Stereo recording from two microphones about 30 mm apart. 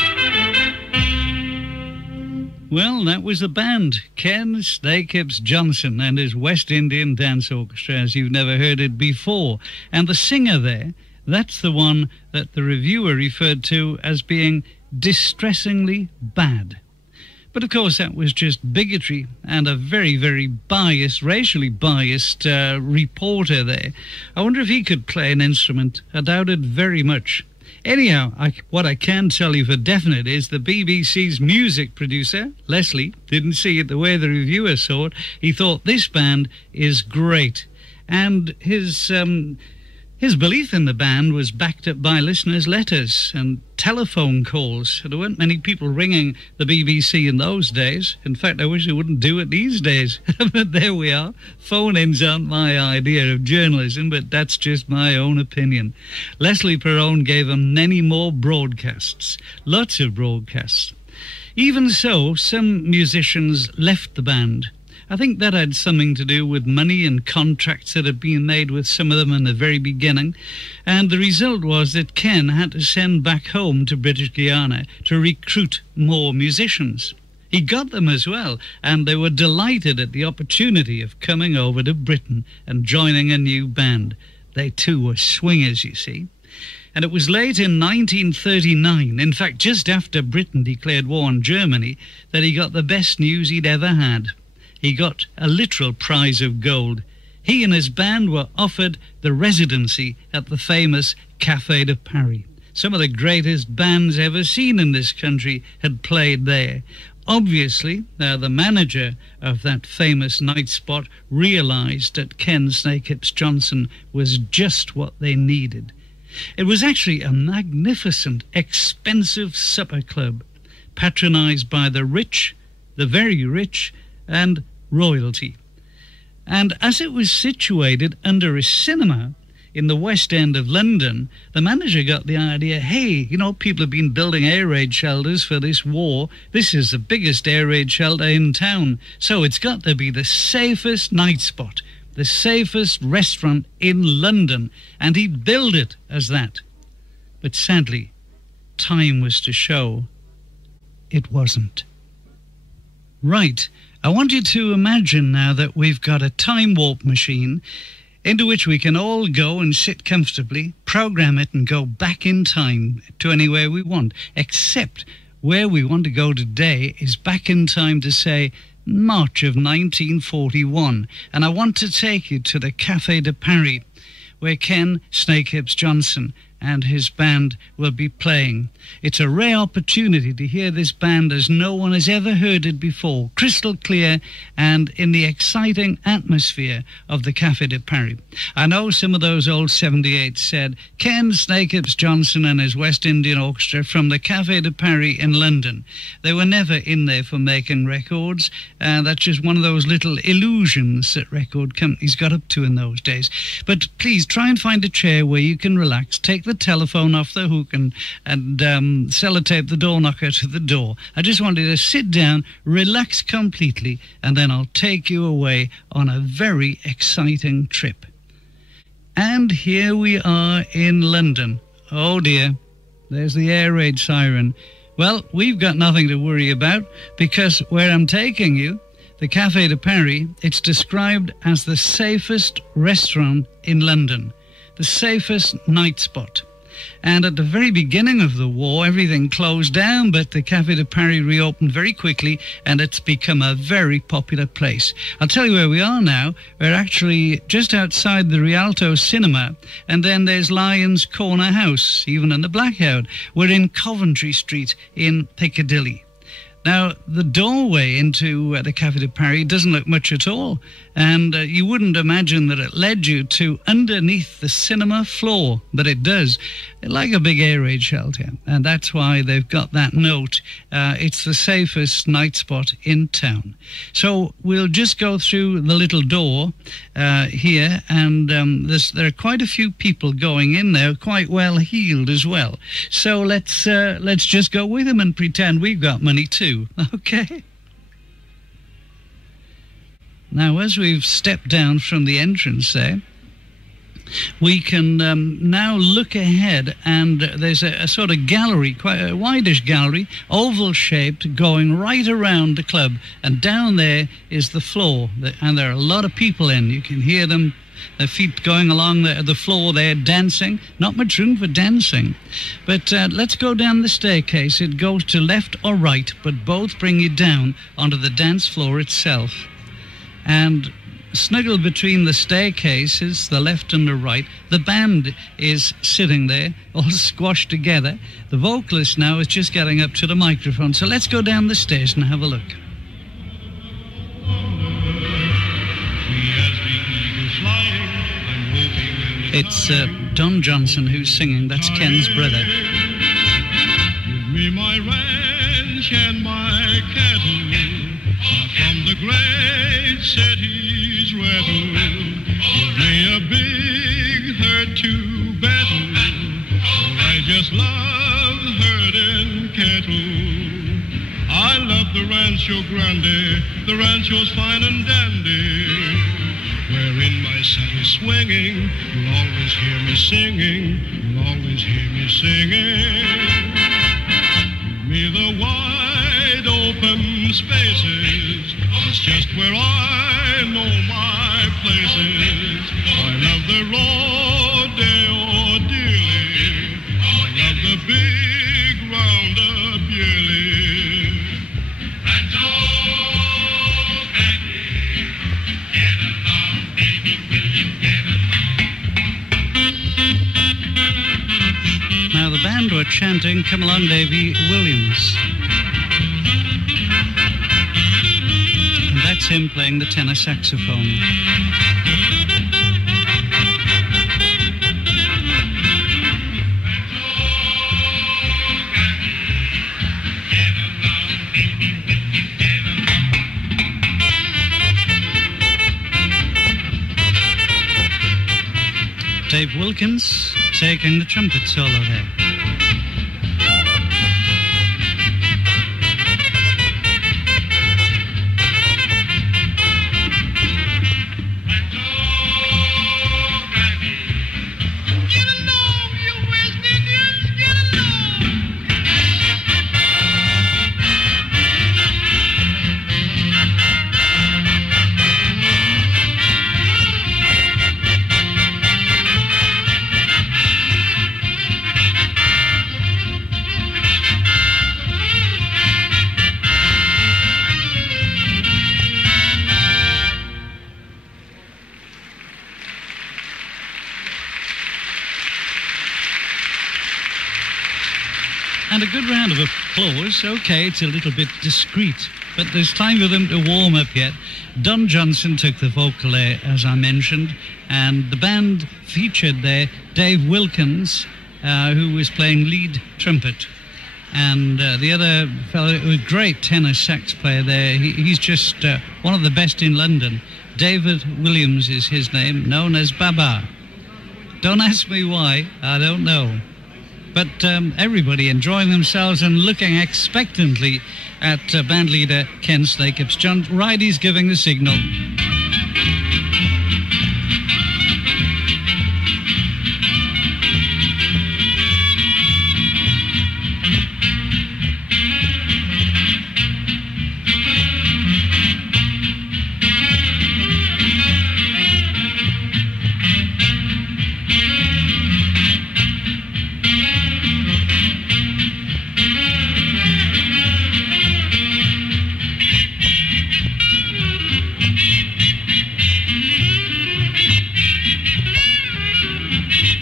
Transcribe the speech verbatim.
Well, that was the band, Ken Snakehips Johnson and his West Indian Dance Orchestra, as you've never heard it before. And the singer there, that's the one that the reviewer referred to as being distressingly bad. But of course that was just bigotry and a very, very biased, racially biased uh, reporter there. I wonder if he could play an instrument. I doubt it very much. Anyhow, I, what I can tell you for definite is the B B C's music producer, Leslie, didn't see it the way the reviewer saw it. He thought this band is great. And his um, his belief in the band was backed up by listeners' letters and telephone calls. There weren't many people ringing the B B C in those days. In fact, I wish they wouldn't do it these days. But there we are. Phone-ins aren't my idea of journalism, but that's just my own opinion. Leslie Perrone gave them many more broadcasts. Lots of broadcasts. Even so, some musicians left the band. I think that had something to do with money and contracts that had been made with some of them in the very beginning. And the result was that Ken had to send back home to British Guiana to recruit more musicians. He got them as well, and they were delighted at the opportunity of coming over to Britain and joining a new band. They too were swingers, you see. And it was late in nineteen thirty-nine, in fact just after Britain declared war on Germany, that he got the best news he'd ever had. He got a literal prize of gold. He and his band were offered the residency at the famous Café de Paris. Some of the greatest bands ever seen in this country had played there. Obviously, uh, the manager of that famous night spot realised that Ken Snakehips Johnson was just what they needed. It was actually a magnificent, expensive supper club, patronised by the rich, the very rich, and royalty. And as it was situated under a cinema in the West End of London, the manager got the idea, hey, you know, people have been building air raid shelters for this war. This is the biggest air raid shelter in town, so it's got to be the safest night spot, the safest restaurant in London, and he'd build it as that. But sadly, time was to show it wasn't. Right. I want you to imagine now that we've got a time warp machine into which we can all go and sit comfortably, program it and go back in time to anywhere we want, except where we want to go today is back in time to, say, March of nineteen forty-one. And I want to take you to the Café de Paris, where Ken Snakehips Johnson and his band will be playing. It's a rare opportunity to hear this band as no one has ever heard it before, crystal clear and in the exciting atmosphere of the Café de Paris. I know some of those old seventy-eights said, Ken Snakehips Johnson and his West Indian Orchestra from the Café de Paris in London. They were never in there for making records, and that's just one of those little illusions that record companies got up to in those days. But please try and find a chair where you can relax, take the the telephone off the hook and, and um, sellotape the door knocker to the door. I just want you to sit down, relax completely, and then I'll take you away on a very exciting trip. And here we are in London. Oh dear, there's the air raid siren. Well, we've got nothing to worry about, because where I'm taking you, the Café de Paris, it's described as the safest restaurant in London. The safest night spot. And at the very beginning of the war, everything closed down, but the Café de Paris reopened very quickly, and it's become a very popular place. I'll tell you where we are now. We're actually just outside the Rialto Cinema, and then there's Lyons Corner House, even in the blackout. We're in Coventry Street in Piccadilly. Now, the doorway into uh, the Café de Paris doesn't look much at all, and uh, you wouldn't imagine that it led you to underneath the cinema floor, but it does, like a big air raid shelter, and that's why they've got that note. Uh, it's the safest night spot in town. So we'll just go through the little door uh, here, and um, there's, there are quite a few people going in there, quite well heeled as well. So let's uh, let's just go with them and pretend we've got money too. Okay. Now, as we've stepped down from the entrance there, we can um, now look ahead, and there's a, a sort of gallery, quite a wideish gallery, oval-shaped, going right around the club, and down there is the floor, and there are a lot of people in. You can hear them, their feet going along the, the floor there, dancing. Not much room for dancing. But uh, let's go down the staircase. It goes to left or right, but both bring you down onto the dance floor itself. And snuggled between the staircases, the left and the right, the band is sitting there, all squashed together. The vocalist now is just getting up to the microphone. So let's go down the stairs and have a look. It's uh, Don Johnson who's singing. That's Ken's brother. Give me my ranch and my cattle from the great city's rattle. Give me a big herd to battle. I just love herding cattle. I love the Rancho Grande, the rancho's fine and dandy. Where in my saddle swinging, you'll always hear me singing, you'll always hear me singing. Give me the wide open spaces, it's just where I know my places. I love the rodeo dearly, I love the big roundup yearly. Rancho Grande, get along, baby, will you get along? Now the band were chanting, "Come along, Davy Williams." That's him playing the tenor saxophone. Dave Wilkins taking the trumpet solo there. And a good round of applause. Okay, it's a little bit discreet, but there's time for them to warm up yet. Don Johnson took the vocal there, as I mentioned, and the band featured there Dave Wilkins, uh, who was playing lead trumpet. And uh, the other fellow, a great tenor sax player there, he, he's just uh, one of the best in London. David Williams is his name, known as Baba. Don't ask me why, I don't know. But um, everybody enjoying themselves and looking expectantly at uh, band leader Ken Snakeups. John Ridey's giving the signal.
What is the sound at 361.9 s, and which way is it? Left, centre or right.
Music, right.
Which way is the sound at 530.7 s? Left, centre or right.
Right.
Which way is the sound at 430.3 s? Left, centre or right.
Right.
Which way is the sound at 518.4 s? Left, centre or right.
Right.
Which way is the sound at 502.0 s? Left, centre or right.
Right.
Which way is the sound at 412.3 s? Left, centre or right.
Right.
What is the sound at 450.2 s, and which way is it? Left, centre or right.
Music, right.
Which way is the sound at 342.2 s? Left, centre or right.
Right.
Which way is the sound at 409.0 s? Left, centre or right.
Right.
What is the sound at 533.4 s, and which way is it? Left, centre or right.
Music, right.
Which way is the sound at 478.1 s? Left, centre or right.
Right.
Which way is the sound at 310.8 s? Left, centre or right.
Right.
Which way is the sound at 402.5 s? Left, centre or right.
Right.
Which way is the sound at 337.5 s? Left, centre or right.
Right.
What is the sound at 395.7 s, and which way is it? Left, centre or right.
Music, right.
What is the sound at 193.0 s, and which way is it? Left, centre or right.
A man's voice, right.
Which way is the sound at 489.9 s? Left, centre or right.
Right.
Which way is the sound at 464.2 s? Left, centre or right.
Right.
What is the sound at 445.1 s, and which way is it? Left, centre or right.
Music, right.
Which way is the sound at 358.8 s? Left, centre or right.
Right.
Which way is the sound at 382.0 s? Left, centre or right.
Right.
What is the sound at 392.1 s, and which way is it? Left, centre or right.
Music, right.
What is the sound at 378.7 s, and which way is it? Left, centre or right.
Speech, right.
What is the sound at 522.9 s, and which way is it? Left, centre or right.
Music, right.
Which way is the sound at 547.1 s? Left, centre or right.
Right.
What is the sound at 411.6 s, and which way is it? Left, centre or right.
Music, right.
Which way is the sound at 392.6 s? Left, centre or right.
Right.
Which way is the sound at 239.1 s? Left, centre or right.
Right.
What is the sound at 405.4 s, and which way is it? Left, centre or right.
Music, right.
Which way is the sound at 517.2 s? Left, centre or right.
Right.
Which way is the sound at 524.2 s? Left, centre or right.
Right.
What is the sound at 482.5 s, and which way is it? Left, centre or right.
Speech, right.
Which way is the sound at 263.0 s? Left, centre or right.
Right.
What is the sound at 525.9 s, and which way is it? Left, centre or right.
Music, right.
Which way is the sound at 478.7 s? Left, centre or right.
Right.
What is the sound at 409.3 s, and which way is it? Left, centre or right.
Speech, right.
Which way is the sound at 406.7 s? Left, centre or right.
Right.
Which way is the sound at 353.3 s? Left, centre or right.
Right.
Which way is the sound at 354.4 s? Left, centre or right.
Right.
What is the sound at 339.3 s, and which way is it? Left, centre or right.
A man's voice, right.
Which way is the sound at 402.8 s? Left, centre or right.
Right.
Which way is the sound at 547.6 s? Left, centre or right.
Right.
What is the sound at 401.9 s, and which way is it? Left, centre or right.
Music, right.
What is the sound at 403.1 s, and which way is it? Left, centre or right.
Speech, right.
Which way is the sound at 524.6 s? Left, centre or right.
Right.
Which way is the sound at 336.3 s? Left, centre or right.
Right.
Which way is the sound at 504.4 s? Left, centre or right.
Right.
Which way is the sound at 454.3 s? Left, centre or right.
Right.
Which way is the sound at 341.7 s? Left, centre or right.
Right.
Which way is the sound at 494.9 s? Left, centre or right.
Right.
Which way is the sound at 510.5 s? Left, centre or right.
Right.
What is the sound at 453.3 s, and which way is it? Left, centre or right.
Music, right.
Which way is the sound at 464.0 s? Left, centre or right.
Right.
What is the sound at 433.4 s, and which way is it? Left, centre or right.
Music, right.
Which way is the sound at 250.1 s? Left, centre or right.
Right.